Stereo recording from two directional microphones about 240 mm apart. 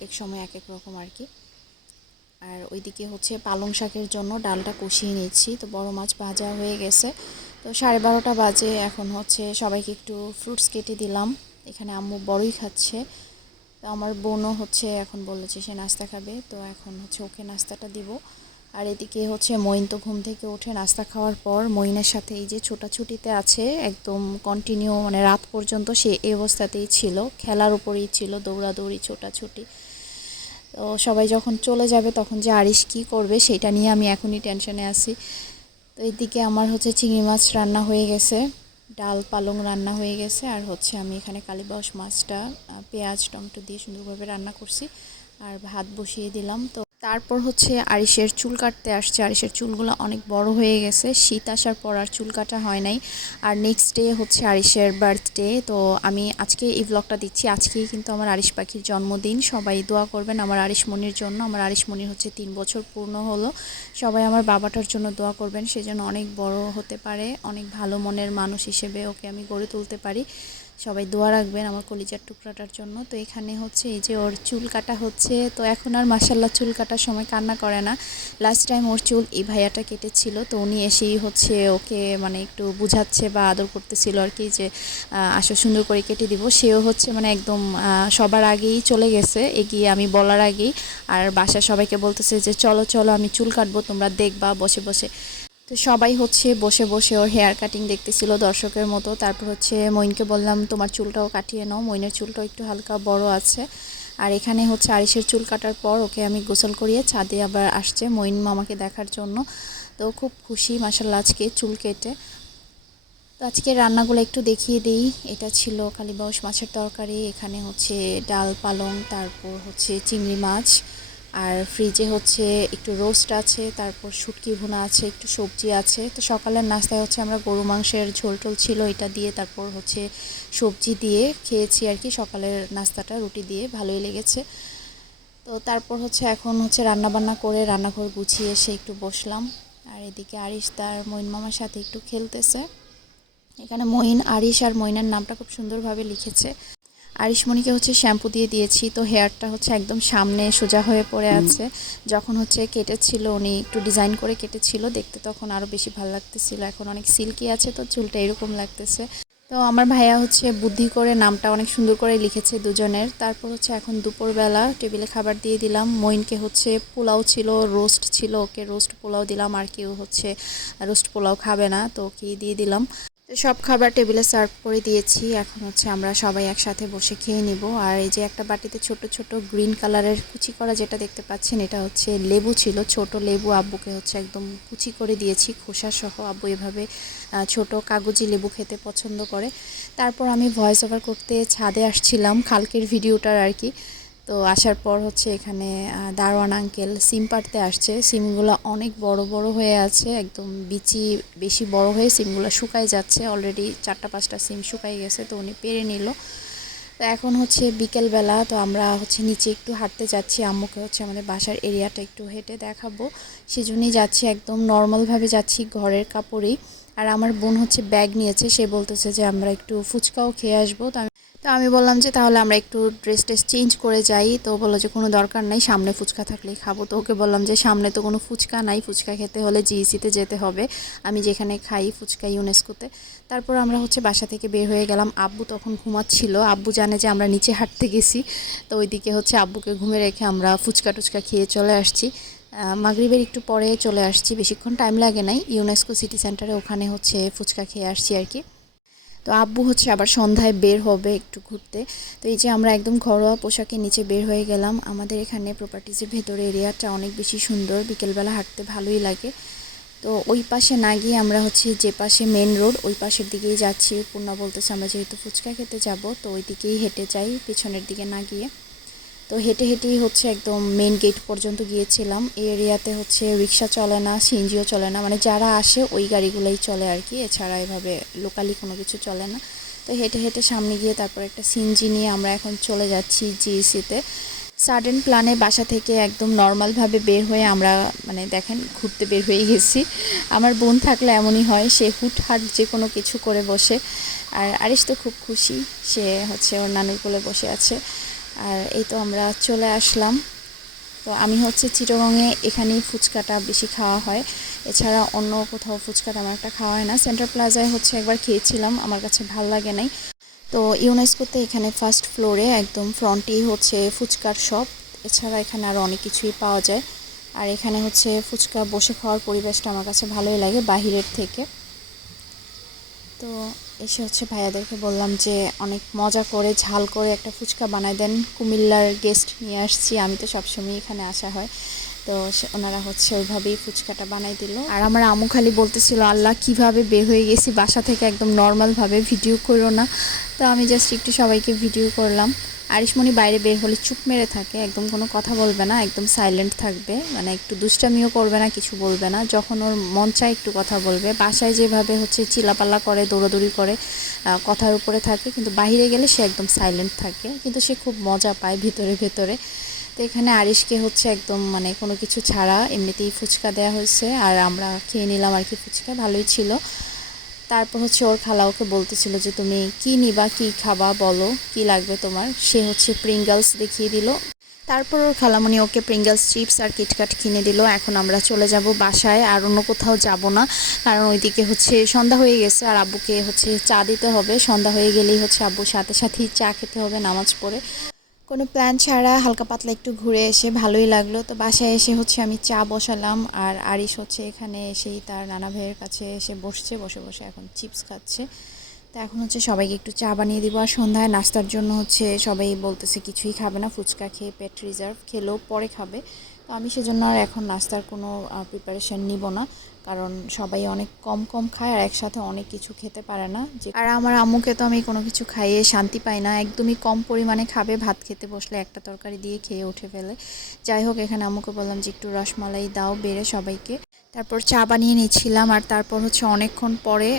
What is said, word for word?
এক সময় এক এক রকম আর কি। আর ওইদিকে হচ্ছে পালং শাকের জন্য ডালটা কষিয়ে নিচ্ছি। তো বড় মাছ ভাজা হয়ে গেছে। তো সাড়ে বারোটা বাজে, এখন হচ্ছে সবাইকে একটু ফ্রুটস কেটে দিলাম। এখানে আম্মু বড়ই খাচ্ছে, তো আমার বোনও হচ্ছে এখন বললো যে সে নাস্তা খাবে, তো এখন হচ্ছে ওকে নাস্তাটা দিব। আর এদিকে হচ্ছে মইন তো ঘুম থেকে উঠে নাস্তা খাওয়ার পর মইনের সাথে এই যে ছোটাছুটিতে আছে, একদম কন্টিনিউ মানে রাত পর্যন্ত সে এই অবস্থাতেই ছিল, খেলার উপরেই ছিল, দৌড়াদৌড়ি ছোটাছুটি। তো সবাই যখন চলে যাবে তখন যে আরিশ কী করবে সেটা নিয়ে আমি এখনই টেনশনে আছি। তো এইদিকে আমার হচ্ছে চিংড়ি মাছ রান্না হয়ে গেছে, ডাল পালং রান্না হয়ে গেছে, আর হচ্ছে আমি এখানে কালীবাউস মাছটা পেঁয়াজ টমেটো দিয়ে সুন্দরভাবে রান্না করছি, আর ভাত বসিয়ে দিলাম। তো তারপর হচ্ছে আরিশের চুল কাটতে আসছে। আরিশের চুলগুলো অনেক বড় হয়ে গেছে, শীত আসার পর আর চুল কাটা হয় নাই। আর নেক্সট ডে হচ্ছে আরিশের বার্থডে। তো আমি আজকে এই ব্লগটা দিচ্ছি, আজকেই কিন্তু আমার আরিশ পাখির জন্মদিন। সবাই দোয়া করবেন আমার আরিশমণির জন্য। আমার আরিশমণির হচ্ছে তিন বছর পূর্ণ হলো। সবাই আমার বাবাটার জন্য দোয়া করবেন, সে যেন অনেক বড় হতে পারে, অনেক ভালো মনের মানুষ হিসেবে ওকে আমি গড়ে তুলতে পারি। সবাই দোয়া রাখবেন আমার কলিজার টুকরাটার জন্য। তো এখানে হচ্ছে এই যে ওর চুল কাটা হচ্ছে। তো এখন আর মাশাল্লাহ চুল কাটার সময় কান্না করে না। লাস্ট টাইম ওর চুল এই ভাইয়াটা কেটেছিল, তো উনি এসেই হচ্ছে ওকে মানে একটু বুঝাচ্ছে বা আদর করতেছিল আর কি, যে আসো সুন্দর করে কেটে দিব। সেও হচ্ছে মানে একদম সবার আগেই চলে গেছে, এগিয়ে আমি বলার আগেই। আর বাসা সবাইকে বলতেছে যে চলো চলো আমি চুল কাটবো, তোমরা দেখবা বসে বসে। তো সবাই হচ্ছে বসে বসে ওর হেয়ার কাটিং দেখতেছিল দর্শকের মতো। তারপর হচ্ছে মইনকে বললাম তোমার চুলটাও কাটিয়ে নাও, মইনের চুলটাও একটু হালকা বড় আছে। আর এখানে হচ্ছে আরিশের চুল কাটার পর ওকে আমি গোসল করিয়ে ছাদে আবার আসছে মইন মামাকে দেখার জন্য। তো খুব খুশি মাশাল্লাহ আজকে চুল কেটে। তো আজকে রান্নাগুলো একটু দেখিয়ে দিই। এটা ছিল কালীবাউস মাছের তরকারি, এখানে হচ্ছে ডাল পালং, তারপর হচ্ছে চিংড়ি মাছ, আর ফ্রিজে হচ্ছে একটু রোস্ট আছে, তারপর শুটকি ভুনা আছে, একটু সবজি আছে। তো সকালের নাস্তায় হচ্ছে আমরা গরু মাংসের ঝোল টোল ছিল এটা দিয়ে, তারপর হচ্ছে সবজি দিয়ে খেয়েছি আর কি। সকালের নাস্তাটা রুটি দিয়ে ভালোই লেগেছে। তো তারপর হচ্ছে এখন হচ্ছে রান্নাবান্না করে রান্নাঘর গুছিয়ে এসে একটু বসলাম। আর এদিকে আরিশ তার মইন মামার সাথে একটু খেলতেছে। এখানে মইন আরিশ আর মইনের নামটা খুব সুন্দরভাবে লিখেছে। আরিশমণিকে হচ্ছে শ্যাম্পু দিয়ে দিয়েছি, তো হেয়ারটা হচ্ছে একদম সামনে সোজা হয়ে পড়ে আছে। যখন হচ্ছে কেটেছিল উনি একটু ডিজাইন করে কেটেছিল, দেখতে তখন আরও বেশি ভালো লাগতেছিল। এখন অনেক সিল্কি আছে, তো চুলটা এরকম লাগতেছে। তো আমার ভাইয়া হচ্ছে বুদ্ধি করে নামটা অনেক সুন্দর করে লিখেছে দুজনের। তারপর হচ্ছে এখন দুপুরবেলা টেবিলে খাবার দিয়ে দিলাম। মইনকে হচ্ছে পোলাও ছিল, রোস্ট ছিল, ওকে রোস্ট পোলাও দিলাম। আর কেউ হচ্ছে রোস্ট পোলাও খাবে না, তো ওকে দিয়ে দিলাম। সব খাবার টেবিলে সার্ভ করে দিয়েছি। এখন হচ্ছে আমরা সবাই একসাথে বসে খেয়ে নিব। আর এই যে একটা বাটিতে ছোট ছোট গ্রিন কালারের কুচি করা যেটা দেখতে পাচ্ছেন, এটা হচ্ছে লেবু ছিল, ছোট লেবু। আব্বুকে হচ্ছে একদম কুচি করে দিয়েছি খোসা সহ। আব্বু এভাবে ছোট কাগজি লেবু খেতে পছন্দ করে। তারপর আমি ভয়েস ওভার করতে ছাদে আসছিলাম কালকের ভিডিওটার আর কি। তো আসার পর হচ্ছে এখানে দারোয়ান আঙ্কেল সিম পাড়তে আসছে। সিমগুলো অনেক বড় বড় হয়ে আছে, একদম বিচি বেশি বড় হয়ে সিমগুলো শুকায় যাচ্ছে। অলরেডি চারটা পাঁচটা সিম শুকাই গেছে, তো উনি পেরে নিল। তো এখন হচ্ছে বিকেলবেলা, তো আমরা হচ্ছে নিচে একটু হাঁটতে যাচ্ছি। আম্মুকে হচ্ছে আমাদের বাসার এরিয়াটা একটু হেঁটে দেখাবো, সেজন্যই যাচ্ছি। একদম নর্মালভাবে যাচ্ছি ঘরের কাপড়েই। আর আমার বোন হচ্ছে ব্যাগ নিয়েছে, সে বলতেছে যে আমরা একটু ফুচকাও খেয়ে আসবো। তো তো আমি বললাম যে তাহলে আমরা একটু ড্রেস টেস চেঞ্জ করে যাই। তো বললো যে কোনো দরকার নাই, সামনে ফুচকা থাকলেই খাবো। তো ওকে বললাম যে সামনে তো কোনো ফুচকা নাই, ফুচকা খেতে হলে জিইসিতে যেতে হবে। আমি যেখানে খাই ফুচকা ইউনেস্কোতে। তারপর আমরা হচ্ছে বাসা থেকে বের হয়ে গেলাম। আব্বু তখন ঘুমাচ্ছিল, আব্বু জানে যে আমরা নিচে হাঁটতে গেছি, তো ওইদিকে হচ্ছে আব্বুকে ঘুমে রেখে আমরা ফুচকা টুচকা খেয়ে চলে আসছি। মাগরিবের একটু পরে চলে আসছি, বেশিক্ষণ টাইম লাগে নাই। ইউনেস্কো সিটি সেন্টারে ওখানে হচ্ছে ফুচকা খেয়ে আসছি আর কি। তো আব্বু হচ্ছে আবার সন্ধ্যায় বের হবে একটু ঘুরতে। তো এই যে আমরা একদম ঘরোয়া পোশাকে নিচে বের হয়ে গেলাম। আমাদের এখানে প্রপার্টিজের ভেতরে এরিয়াটা অনেক বেশি সুন্দর, বিকেলবেলা হাঁটতে ভালোই লাগে। তো ওই পাশে না গিয়ে আমরা হচ্ছে যে পাশে মেন রোড ওই পাশের দিকেই যাচ্ছি। পূর্ণা বলতেছে আমরা যেহেতু ফুচকা খেতে যাব তো ওই দিকেই হেঁটে যাই, পেছনের দিকে না গিয়ে। তো হেঁটে হেঁটেই হচ্ছে একদম মেন গেট পর্যন্ত গিয়েছিলাম। এই এরিয়াতে হচ্ছে রিক্সা চলে না, সিএনজিও চলে না, মানে যারা আসে ওই গাড়িগুলোই চলে আর কি, এছাড়া এভাবে লোকালি কোনো কিছু চলে না। তো হেঁটে হেঁটে সামনে গিয়ে তারপর একটা সিএনজি নিয়ে আমরা এখন চলে যাচ্ছি জিইসিতে। সাডেন প্ল্যানে বাসা থেকে একদম নর্মালভাবে বের হয়ে আমরা মানে দেখেন ঘুরতে বের হয়ে গেছি। আমার বোন থাকলে এমনই হয়, সে হুটহাট যে কোনো কিছু করে বসে। আর আরিশ তো খুব খুশি, সে হচ্ছে ওর নানুর কোলে বসে আছে। আর এই তো আমরা চলে আসলাম। তো আমি হচ্ছে চিটাগংয়ে এখানেই ফুচকাটা বেশি খাওয়া হয়, এছাড়া অন্য কোথাও ফুচকাটা আমার একটা খাওয়া হয় না। সেন্টার প্লাজায় হচ্ছে একবার খেয়েছিলাম, আমার কাছে ভালো লাগে নাই। তো ইউনেস্কোতে এখানে ফার্স্ট ফ্লোরে একদম ফ্রন্টেই হচ্ছে ফুচকার শপ, এছাড়া এখানে আরও অনেক কিছুই পাওয়া যায়। আর এখানে হচ্ছে ফুচকা বসে খাওয়ার পরিবেশটা আমার কাছে ভালোই লাগে বাহিরের থেকে। তো এসে হচ্ছে ভাইয়াদেরকে বললাম যে অনেক মজা করে ঝাল করে একটা ফুচকা বানায় দেন, কুমিল্লার গেস্ট নিয়ে আসছি, আমি তো সবসময় এখানে আসা হয়। তো ওনারা হচ্ছে ওইভাবেই ফুচকাটা বানাই দিল। আর আমার আম্মু খালি বলতেছিল আল্লাহ কিভাবে বের হয়ে গেছি বাসা থেকে, একদম নর্মালভাবে ভিডিও করো না। তো আমি জাস্ট একটু সবাইকে ভিডিও করলাম। আরিশমণি বাইরে বের হলে চুপ মেরে থাকে, একদম কোনো কথা বলবে না, একদম সাইলেন্ট থাকবে, মানে একটু দুষ্টামিও করবে না, কিছু বলবে না। যখন ওর মন চায় একটু কথা বলবে। বাসায় যেভাবে হচ্ছে চিলাপাল্লা করে, দৌড়াদৌড়ি করে, কথার উপরে থাকে, কিন্তু বাইরে গেলে সে একদম সাইলেন্ট থাকে, কিন্তু সে খুব মজা পায় ভিতরে ভেতরে। তো এখানে আরিশকে হচ্ছে একদম মানে কোনো কিছু ছাড়া এমনিতেই ফুচকা দেওয়া হয়েছে, আর আমরা খেয়ে নিলাম আর কি ফুচকা, ভালোই ছিল। তারপর হচ্ছে ওর খালা ওকে বলতেছিল যে তুমি কি নিবা, কি খাবা বলো, কি লাগবে তোমার। সে হচ্ছে প্রিঙ্গলস দেখিয়ে দিল। তারপর ওর খালামণি ওকে প্রিঙ্গলস চিপস আর কিটকাট কিনে দিল। এখন আমরা চলে যাব বাসায়, আর অন্য কোথাও যাব না, কারণ ওইদিকে হচ্ছে সন্ধ্যা হয়ে গেছে, আর আব্বুকে হচ্ছে চা দিতে হবে। সন্ধ্যা হয়ে গেলেই হচ্ছে আব্বুর সাথে সাথেই চা খেতে হবে নামাজ পড়ে। কোনো প্ল্যান ছাড়া হালকা পাতলা একটু ঘুরে এসে ভালোই লাগলো। তো বাসায় এসে হচ্ছে আমি চা বসালাম, আর আরিশ হচ্ছে এখানে এসেই তার নানা ভাইয়ের কাছে এসে বসছে, বসে বসে এখন চিপস খাচ্ছে। তো এখন হচ্ছে সবাইকে একটু চা বানিয়ে দিব। আর সন্ধ্যায় নাস্তার জন্য হচ্ছে সবাই বলতেছে কিছুই খাবে না, ফুচকা খেয়ে পেট রিজার্ভ, খেলেও পরে খাবে। তো আমি সেজন্য আর এখন নাস্তার কোনো প্রিপারেশান নিব না, কারণ সবাই অনেক কম কম খায় আর একসাথে অনেক কিছু খেতে পারে না। যে আর আমার আম্মুকে তো আমি কোনো কিছু খাইয়ে শান্তি পাই না, একদমই কম পরিমাণে খাবে, ভাত খেতে বসলে একটা তরকারি দিয়ে খেয়ে উঠে ফেলে। যাই হোক, এখানে আম্মুকে বললাম যে একটু রসমালাই দাও বেড়ে সবাইকে। তারপর চা বানিয়ে নিচ্ছিলাম, আর তারপর হচ্ছে অনেকক্ষণ পরে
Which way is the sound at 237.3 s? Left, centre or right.
Left.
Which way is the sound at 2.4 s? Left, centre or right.
Left.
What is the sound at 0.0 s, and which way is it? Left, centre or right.
Speech, left.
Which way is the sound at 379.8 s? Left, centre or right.
Left.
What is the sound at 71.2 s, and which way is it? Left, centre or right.
Speech, left.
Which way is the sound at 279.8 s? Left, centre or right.
Left.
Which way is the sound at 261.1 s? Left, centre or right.
Left.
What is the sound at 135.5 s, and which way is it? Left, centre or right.
Speech, left.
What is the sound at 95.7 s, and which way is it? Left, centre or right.
Speech, left.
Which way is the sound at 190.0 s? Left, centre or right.
Left.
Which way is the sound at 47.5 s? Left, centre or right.
Left.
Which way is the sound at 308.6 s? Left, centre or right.
Left.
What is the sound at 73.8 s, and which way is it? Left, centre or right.
Speech, left.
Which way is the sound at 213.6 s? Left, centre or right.
Left.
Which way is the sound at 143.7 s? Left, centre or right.
Left.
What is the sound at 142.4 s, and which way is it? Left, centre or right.
Speech, left.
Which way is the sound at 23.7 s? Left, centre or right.
Left.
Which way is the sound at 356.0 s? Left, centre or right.
Left.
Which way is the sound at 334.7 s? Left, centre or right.
Left.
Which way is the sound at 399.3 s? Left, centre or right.
Left.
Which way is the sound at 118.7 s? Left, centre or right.
Left.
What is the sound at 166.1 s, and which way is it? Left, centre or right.
A woman's voice, left.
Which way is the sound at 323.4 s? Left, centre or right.
Left.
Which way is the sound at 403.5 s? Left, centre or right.
Left.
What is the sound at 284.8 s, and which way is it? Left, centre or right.
Speech, left.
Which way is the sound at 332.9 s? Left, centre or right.
Left.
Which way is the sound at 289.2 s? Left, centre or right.
Left.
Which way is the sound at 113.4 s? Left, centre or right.
Left.